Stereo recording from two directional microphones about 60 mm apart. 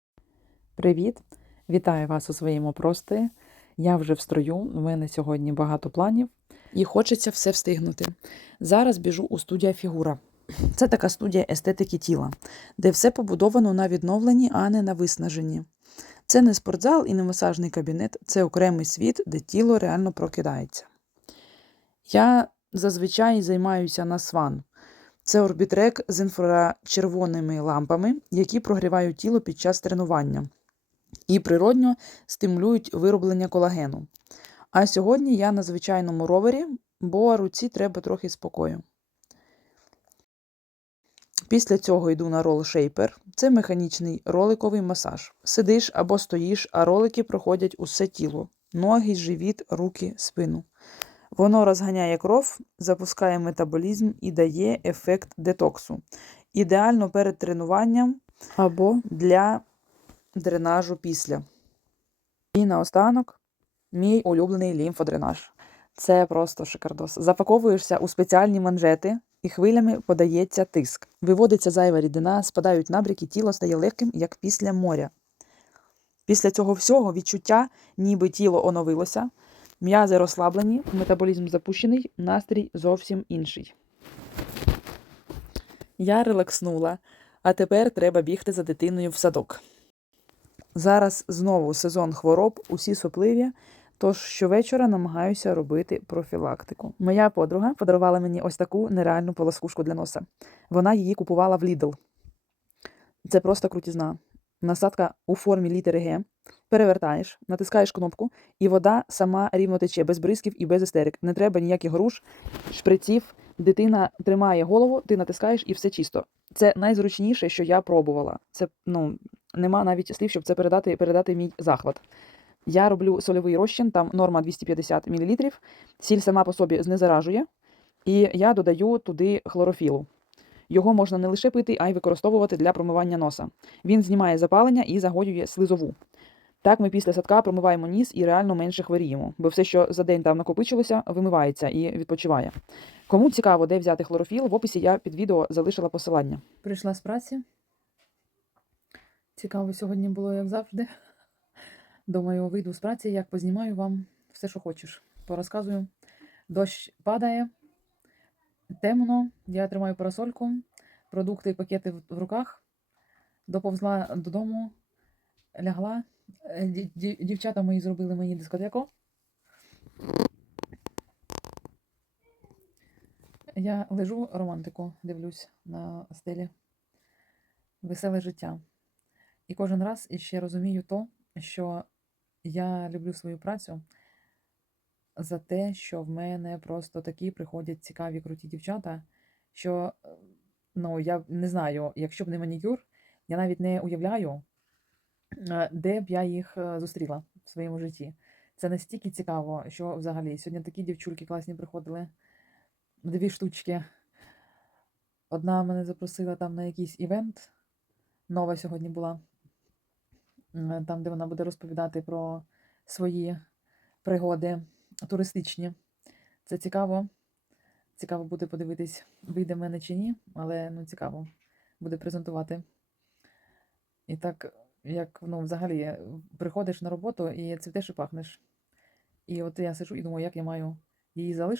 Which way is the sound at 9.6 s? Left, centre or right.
Left.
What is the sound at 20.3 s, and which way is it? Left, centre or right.
Speech, left.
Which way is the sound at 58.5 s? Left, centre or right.
Left.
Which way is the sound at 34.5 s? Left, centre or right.
Left.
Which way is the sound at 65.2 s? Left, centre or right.
Right.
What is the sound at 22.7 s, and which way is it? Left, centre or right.
Speech, left.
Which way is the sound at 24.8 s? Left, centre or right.
Left.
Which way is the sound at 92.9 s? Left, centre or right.
Left.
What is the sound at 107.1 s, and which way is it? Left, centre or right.
Speech, left.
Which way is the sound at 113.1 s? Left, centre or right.
Left.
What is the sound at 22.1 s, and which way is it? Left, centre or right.
Speech, left.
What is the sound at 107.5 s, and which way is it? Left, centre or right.
Speech, centre.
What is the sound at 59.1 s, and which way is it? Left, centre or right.
Speech, left.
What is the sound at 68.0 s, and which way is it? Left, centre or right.
Speech, right.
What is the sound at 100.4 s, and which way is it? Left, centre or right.
Speech, centre.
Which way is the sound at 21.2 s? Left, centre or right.
Right.